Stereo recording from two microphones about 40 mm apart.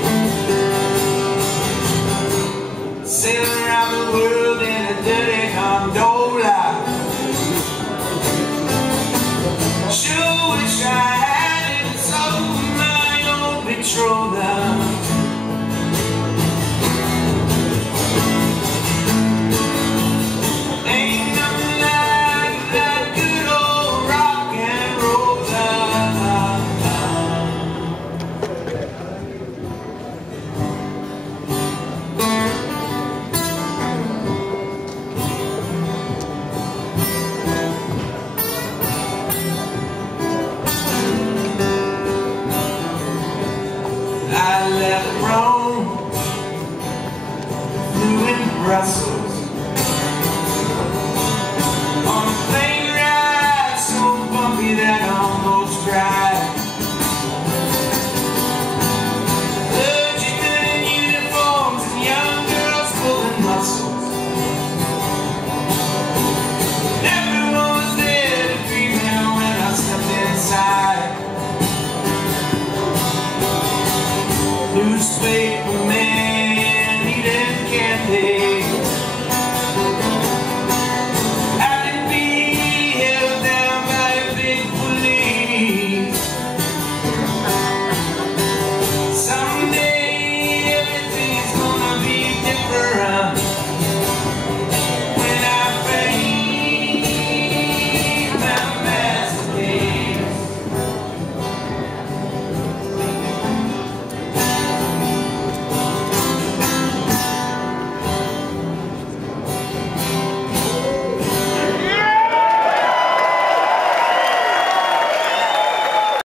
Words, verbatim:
Sailing around the world in a dirty gondola. Sure wish I had it so my old betrothal. Ain't nothing like that good old rock and roll. I left Rome, flew in Brussels, on a plane ride so bumpy that I almost cried. Clergymen in uniforms and young girls pulling muscles. Everyone was there to greet me when I stepped inside. Newspaper man eating candy, having to be held down by a big police. Someday everything's gonna be different when I fade my masterpiece.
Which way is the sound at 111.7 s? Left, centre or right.
Left.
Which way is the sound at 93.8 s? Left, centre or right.
Centre.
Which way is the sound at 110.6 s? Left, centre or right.
Centre.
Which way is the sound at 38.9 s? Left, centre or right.
Centre.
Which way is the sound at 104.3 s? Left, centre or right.
Centre.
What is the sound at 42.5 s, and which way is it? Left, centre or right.
Music, centre.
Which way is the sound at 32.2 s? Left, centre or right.
Centre.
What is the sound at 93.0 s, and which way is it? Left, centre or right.
Music, left.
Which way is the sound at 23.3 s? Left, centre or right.
Centre.